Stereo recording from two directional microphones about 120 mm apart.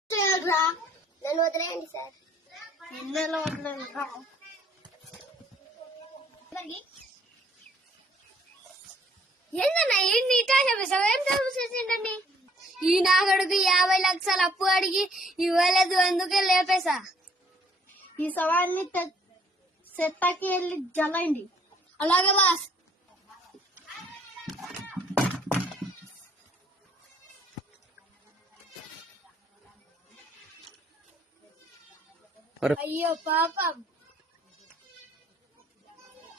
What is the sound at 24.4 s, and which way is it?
Music, centre (ahead or behind).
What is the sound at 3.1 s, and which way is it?
Child singing, centre (ahead or behind).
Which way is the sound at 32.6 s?
10° right (ahead or behind).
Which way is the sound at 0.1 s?
20° left (ahead or behind).